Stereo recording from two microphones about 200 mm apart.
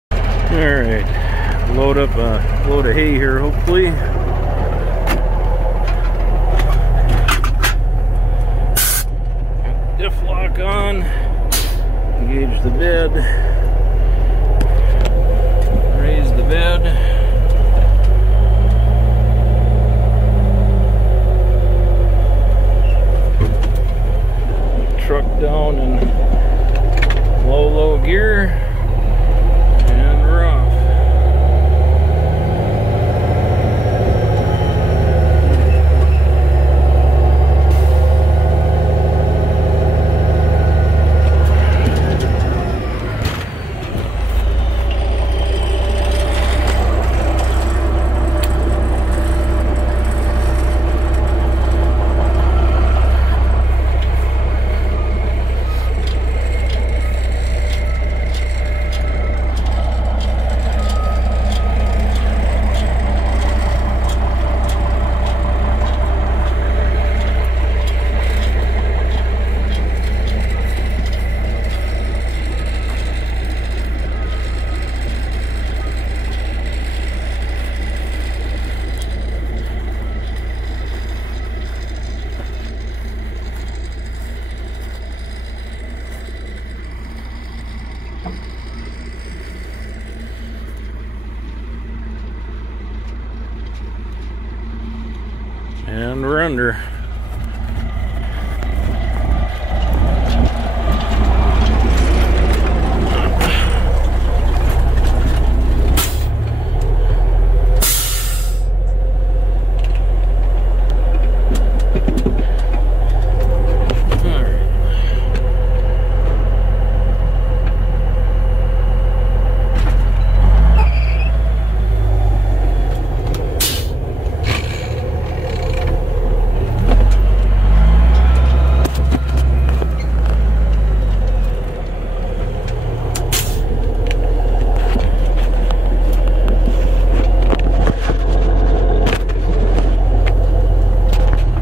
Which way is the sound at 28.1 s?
5° right (ahead or behind).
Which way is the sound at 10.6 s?
Centre (ahead or behind).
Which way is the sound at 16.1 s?
Centre (ahead or behind).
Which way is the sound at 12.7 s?
20° left (ahead or behind).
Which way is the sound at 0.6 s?
Centre (ahead or behind).